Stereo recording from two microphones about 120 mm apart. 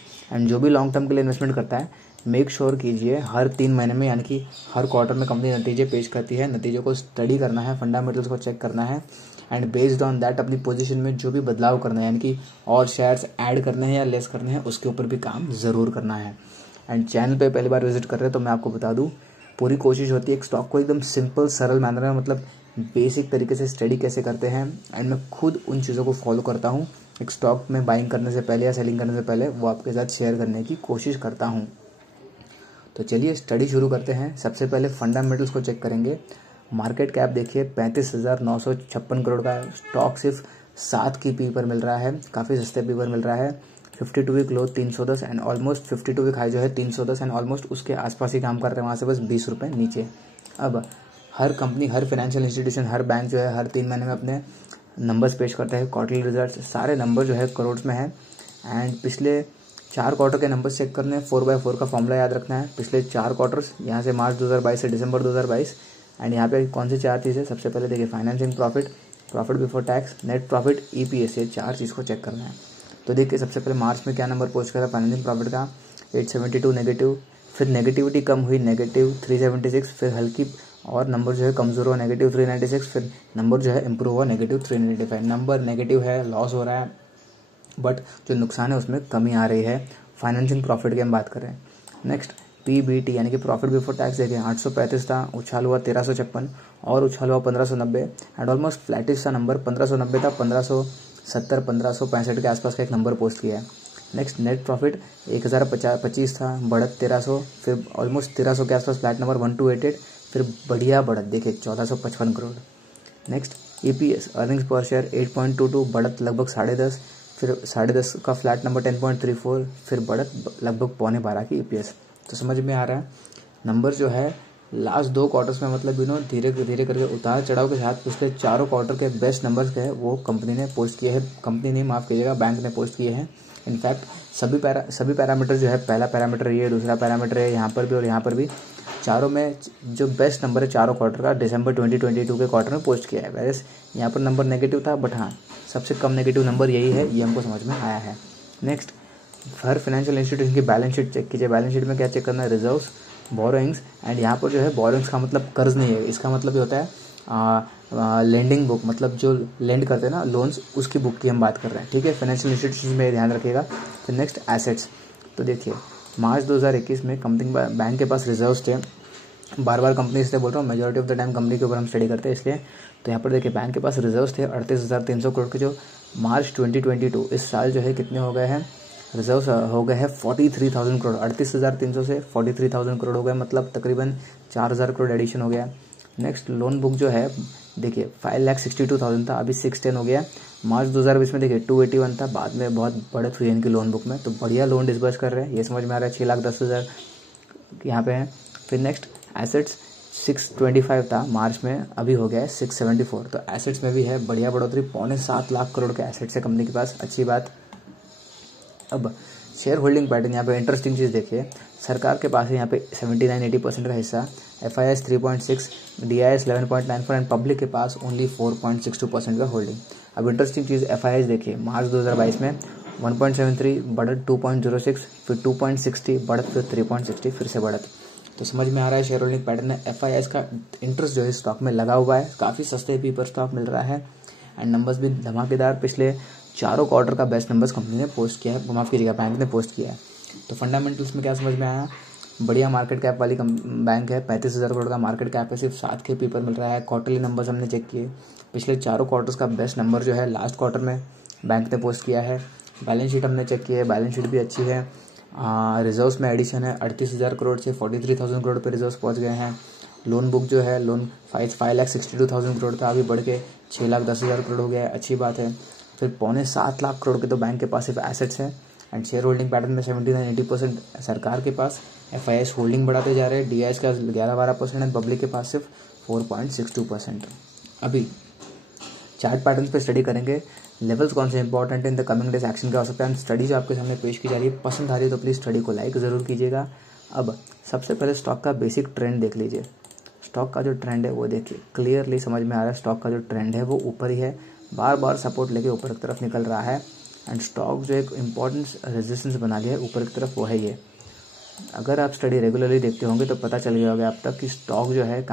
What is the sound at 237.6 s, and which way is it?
Speech, 25° right (ahead or behind).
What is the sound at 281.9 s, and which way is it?
Speech, 25° right (ahead or behind).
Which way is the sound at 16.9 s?
15° right (ahead or behind).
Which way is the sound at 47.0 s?
20° right (ahead or behind).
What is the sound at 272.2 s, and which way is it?
A man's voice, 60° right (ahead or behind).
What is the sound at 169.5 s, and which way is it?
Speech, 25° right (ahead or behind).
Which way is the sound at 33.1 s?
30° right (ahead or behind).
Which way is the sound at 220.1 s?
25° right (ahead or behind).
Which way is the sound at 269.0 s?
35° right (ahead or behind).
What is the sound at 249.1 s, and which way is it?
Speech, 35° right (ahead or behind).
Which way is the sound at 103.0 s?
20° right (ahead or behind).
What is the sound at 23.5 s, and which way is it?
Speech, 20° right (ahead or behind).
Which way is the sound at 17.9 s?
5° right (ahead or behind).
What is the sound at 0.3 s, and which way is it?
Speech, 15° right (ahead or behind).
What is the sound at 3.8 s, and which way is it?
Speech, 35° right (ahead or behind).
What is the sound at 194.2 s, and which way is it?
Speech, 30° right (ahead or behind).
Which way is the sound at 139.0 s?
35° right (ahead or behind).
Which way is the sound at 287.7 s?
20° right (ahead or behind).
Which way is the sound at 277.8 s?
50° right (ahead or behind).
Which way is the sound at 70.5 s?
20° right (ahead or behind).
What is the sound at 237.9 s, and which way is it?
Speech, 45° right (ahead or behind).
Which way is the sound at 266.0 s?
35° right (ahead or behind).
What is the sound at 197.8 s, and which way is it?
Speech, 10° right (ahead or behind).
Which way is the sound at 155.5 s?
35° right (ahead or behind).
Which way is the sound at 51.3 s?
40° right (ahead or behind).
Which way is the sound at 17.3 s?
5° left (ahead or behind).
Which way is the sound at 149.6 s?
20° right (ahead or behind).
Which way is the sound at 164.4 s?
25° right (ahead or behind).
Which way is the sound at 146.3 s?
Centre (ahead or behind).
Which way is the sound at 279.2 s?
40° right (ahead or behind).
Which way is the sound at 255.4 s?
40° right (ahead or behind).